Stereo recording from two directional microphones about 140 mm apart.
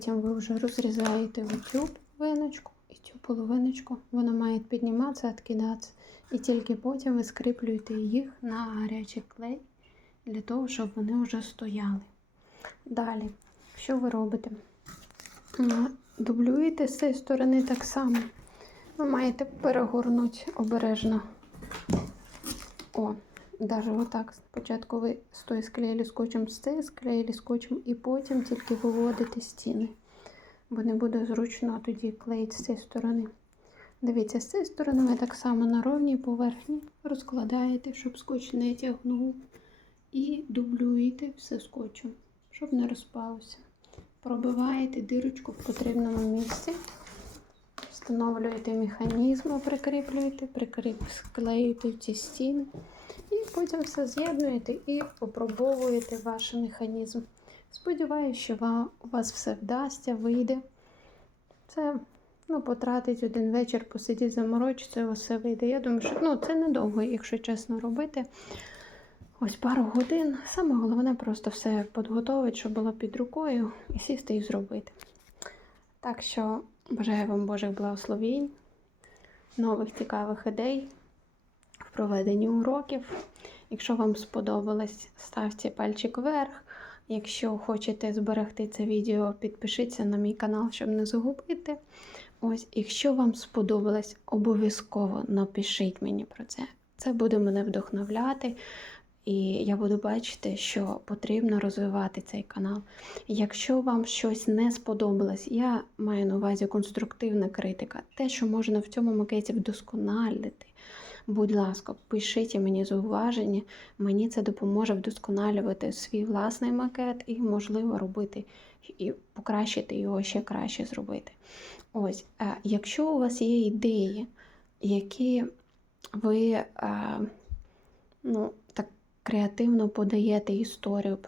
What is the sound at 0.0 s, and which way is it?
A woman's voice, 25° left (ahead or behind).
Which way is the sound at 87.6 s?
5° left (ahead or behind).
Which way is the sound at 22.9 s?
5° left (ahead or behind).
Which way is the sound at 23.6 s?
20° left (ahead or behind).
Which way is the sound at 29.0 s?
10° left (ahead or behind).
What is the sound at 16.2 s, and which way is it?
A woman's voice, centre (ahead or behind).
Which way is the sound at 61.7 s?
20° left (ahead or behind).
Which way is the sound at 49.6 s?
35° left (ahead or behind).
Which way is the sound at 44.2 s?
45° left (ahead or behind).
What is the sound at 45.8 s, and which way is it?
Speech, 35° left (ahead or behind).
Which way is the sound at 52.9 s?
25° left (ahead or behind).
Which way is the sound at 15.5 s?
10° left (ahead or behind).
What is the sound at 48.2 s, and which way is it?
Speech, 30° left (ahead or behind).